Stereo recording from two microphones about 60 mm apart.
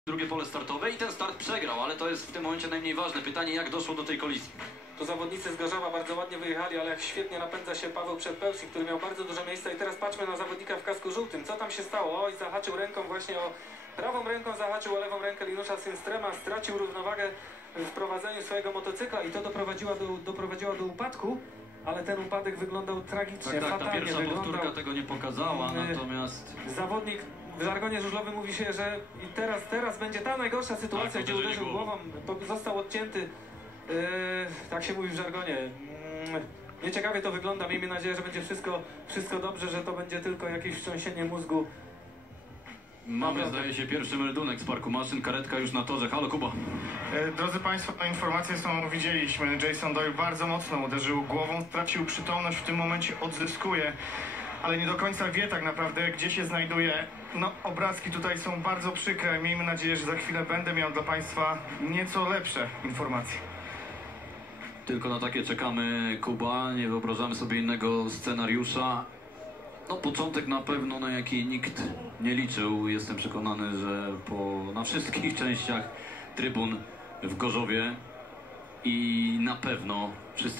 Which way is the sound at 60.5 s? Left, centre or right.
Right.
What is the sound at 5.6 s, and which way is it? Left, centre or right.
Speech, centre.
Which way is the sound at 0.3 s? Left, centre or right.
Centre.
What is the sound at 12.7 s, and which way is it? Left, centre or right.
Speech, right.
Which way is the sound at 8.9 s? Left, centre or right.
Centre.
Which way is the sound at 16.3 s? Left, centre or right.
Right.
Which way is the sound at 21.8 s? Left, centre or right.
Right.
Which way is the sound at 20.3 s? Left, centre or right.
Centre.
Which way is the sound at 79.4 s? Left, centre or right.
Right.